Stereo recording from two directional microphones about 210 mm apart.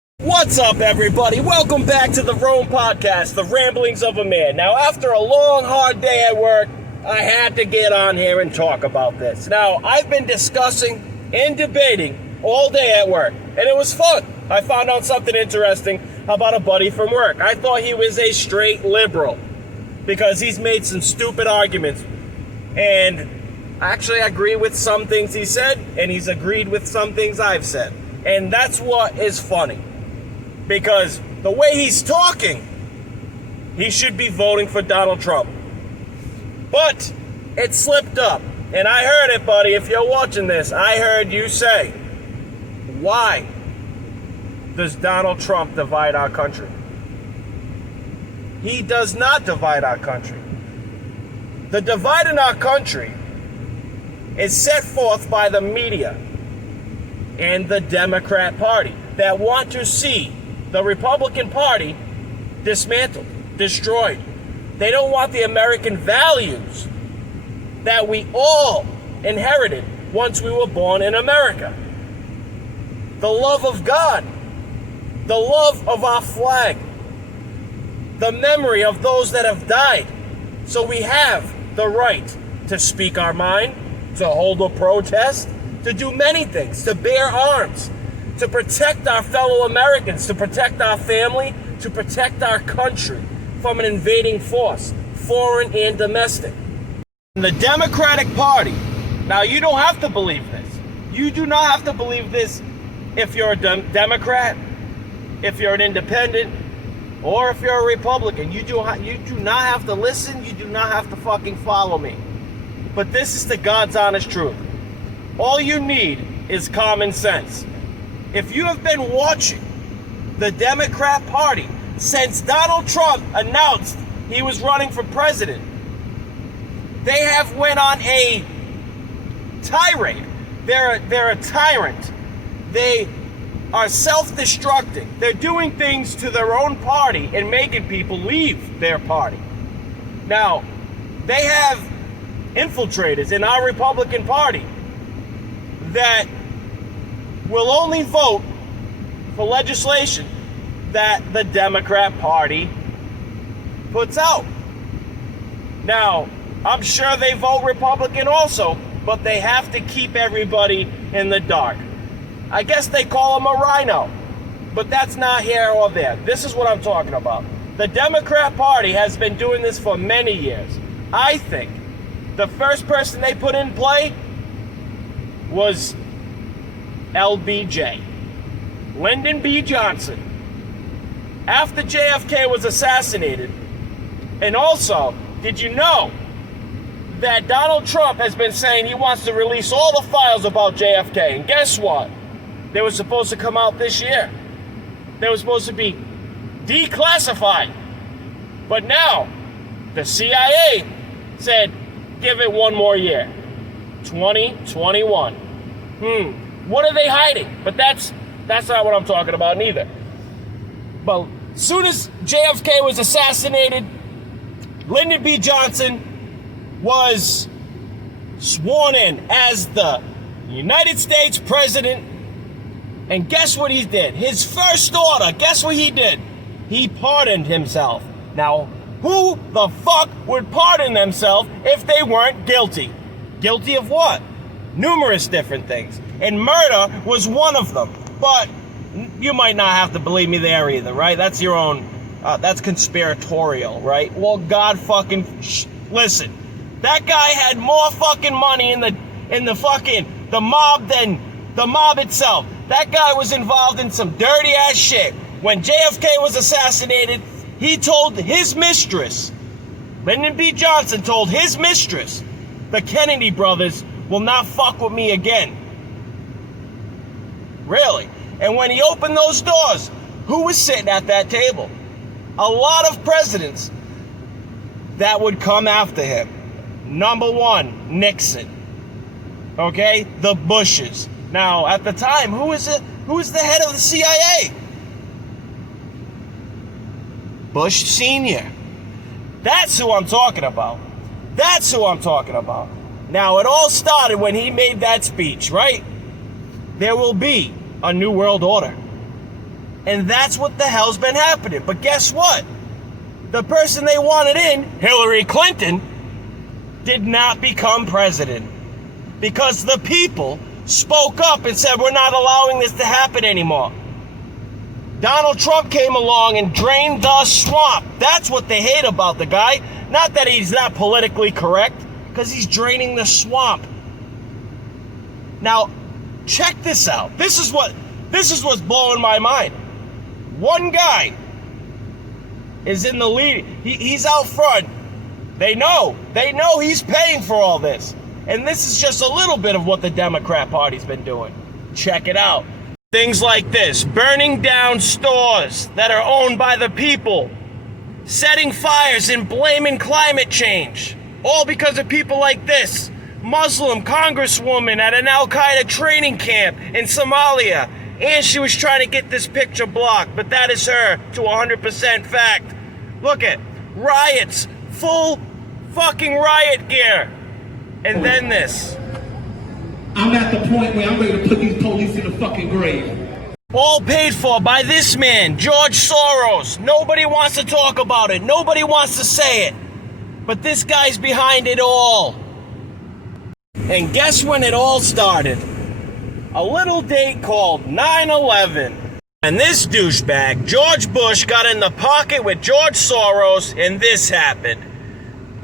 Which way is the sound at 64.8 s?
10° right (ahead or behind).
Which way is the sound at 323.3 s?
5° right (ahead or behind).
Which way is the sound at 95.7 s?
10° right (ahead or behind).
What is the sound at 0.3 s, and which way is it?
Speech, 15° right (ahead or behind).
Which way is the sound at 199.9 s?
20° right (ahead or behind).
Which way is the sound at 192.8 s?
15° right (ahead or behind).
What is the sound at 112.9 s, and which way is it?
Speech, 15° right (ahead or behind).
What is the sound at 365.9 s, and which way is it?
A man's voice, 5° right (ahead or behind).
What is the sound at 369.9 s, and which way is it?
A man's voice, centre (ahead or behind).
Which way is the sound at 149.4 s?
20° right (ahead or behind).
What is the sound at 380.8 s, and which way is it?
A man's voice, 25° right (ahead or behind).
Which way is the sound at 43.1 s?
15° right (ahead or behind).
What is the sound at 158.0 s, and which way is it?
Speech, 20° right (ahead or behind).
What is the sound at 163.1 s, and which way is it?
Speech, 20° right (ahead or behind).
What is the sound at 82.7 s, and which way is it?
Speech, 10° right (ahead or behind).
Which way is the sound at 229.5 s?
15° right (ahead or behind).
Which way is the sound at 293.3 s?
15° right (ahead or behind).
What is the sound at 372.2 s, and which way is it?
Speech, centre (ahead or behind).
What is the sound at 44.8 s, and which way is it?
Speech, 15° right (ahead or behind).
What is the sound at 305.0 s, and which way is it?
A man's voice, 5° right (ahead or behind).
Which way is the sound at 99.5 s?
15° right (ahead or behind).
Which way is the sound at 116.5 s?
20° right (ahead or behind).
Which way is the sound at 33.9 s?
15° right (ahead or behind).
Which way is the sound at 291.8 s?
15° right (ahead or behind).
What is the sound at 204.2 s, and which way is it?
Speech, 20° right (ahead or behind).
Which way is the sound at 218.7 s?
20° right (ahead or behind).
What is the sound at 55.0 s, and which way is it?
Speech, 10° right (ahead or behind).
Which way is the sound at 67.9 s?
10° right (ahead or behind).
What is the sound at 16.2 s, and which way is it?
Speech, 15° right (ahead or behind).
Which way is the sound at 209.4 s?
20° right (ahead or behind).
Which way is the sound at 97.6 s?
15° right (ahead or behind).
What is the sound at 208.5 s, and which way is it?
Speech, 20° right (ahead or behind).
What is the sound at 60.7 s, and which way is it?
Speech, 10° right (ahead or behind).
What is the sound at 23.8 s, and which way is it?
Speech, 15° right (ahead or behind).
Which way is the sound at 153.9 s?
20° right (ahead or behind).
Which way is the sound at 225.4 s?
20° right (ahead or behind).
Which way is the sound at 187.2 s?
20° right (ahead or behind).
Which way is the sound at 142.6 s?
15° right (ahead or behind).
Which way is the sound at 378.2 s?
30° right (ahead or behind).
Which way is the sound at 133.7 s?
15° right (ahead or behind).